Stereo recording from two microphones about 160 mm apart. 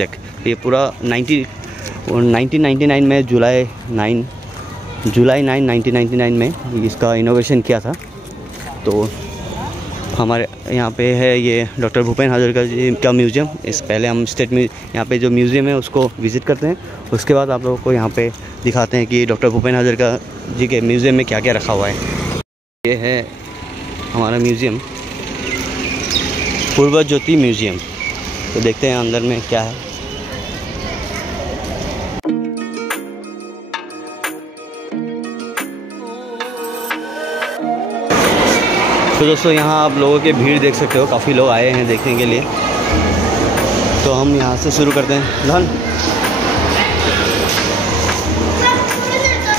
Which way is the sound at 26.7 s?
5° left (ahead or behind).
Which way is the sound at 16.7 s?
15° right (ahead or behind).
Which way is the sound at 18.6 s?
25° left (ahead or behind).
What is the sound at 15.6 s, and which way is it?
Speech, 10° right (ahead or behind).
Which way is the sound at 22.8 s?
20° right (ahead or behind).